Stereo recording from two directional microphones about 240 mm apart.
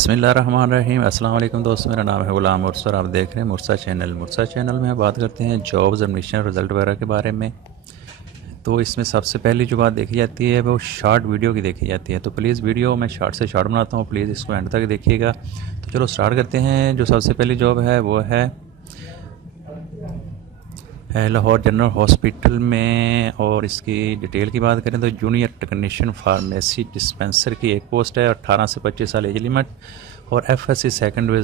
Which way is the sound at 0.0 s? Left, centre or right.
Right.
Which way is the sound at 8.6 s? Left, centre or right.
Right.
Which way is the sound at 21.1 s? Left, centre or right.
Right.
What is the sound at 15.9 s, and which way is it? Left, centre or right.
Speech, right.